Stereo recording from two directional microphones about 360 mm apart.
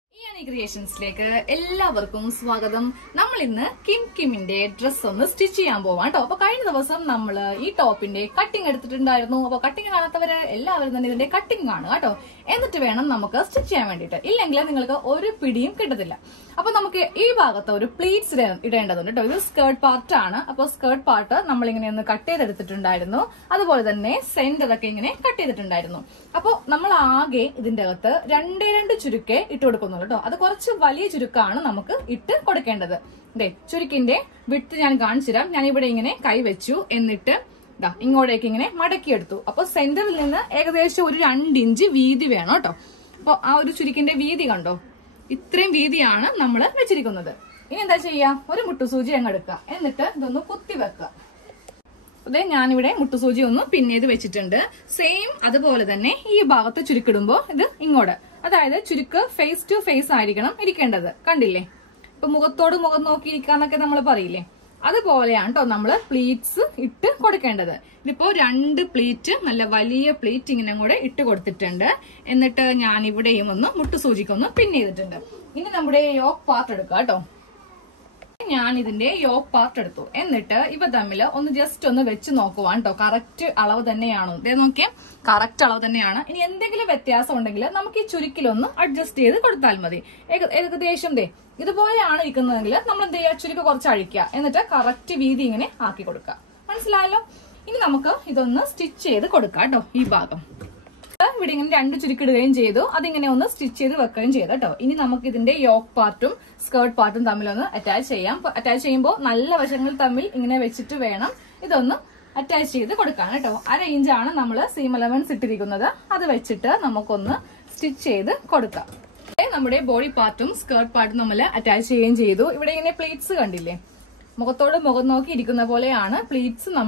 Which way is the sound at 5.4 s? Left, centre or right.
Centre.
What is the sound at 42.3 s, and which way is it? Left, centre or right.
A woman's voice, centre.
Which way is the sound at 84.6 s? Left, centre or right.
Centre.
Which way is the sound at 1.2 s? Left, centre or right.
Left.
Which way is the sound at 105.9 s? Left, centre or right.
Centre.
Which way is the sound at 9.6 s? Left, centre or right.
Centre.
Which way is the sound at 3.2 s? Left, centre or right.
Left.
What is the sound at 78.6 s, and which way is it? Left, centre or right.
A woman's voice, centre.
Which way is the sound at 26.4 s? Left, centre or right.
Centre.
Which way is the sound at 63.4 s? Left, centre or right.
Centre.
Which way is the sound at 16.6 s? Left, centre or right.
Centre.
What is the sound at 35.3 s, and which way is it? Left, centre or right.
A woman's voice, centre.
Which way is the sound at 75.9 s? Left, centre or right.
Centre.